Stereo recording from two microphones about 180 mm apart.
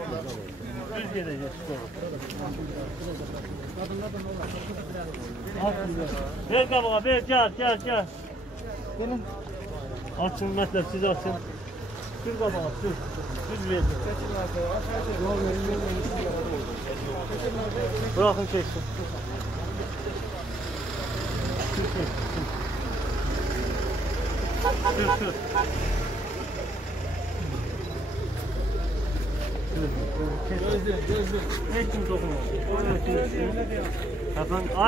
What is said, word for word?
Düz gideceğiz. Ver kabağa, ver, gel, gel, gel. Gelin. Açın Mətləb, siz açın. Sür kabağa, sür. Düz verin. Bırakın çeksin. Sür, sür, sür. Sür, sür. Gözlü, gözlü. Hiç kim dokunmaz. Efendim,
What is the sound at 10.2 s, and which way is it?
Speech, 50° left (ahead or behind).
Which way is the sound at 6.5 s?
30° left (ahead or behind).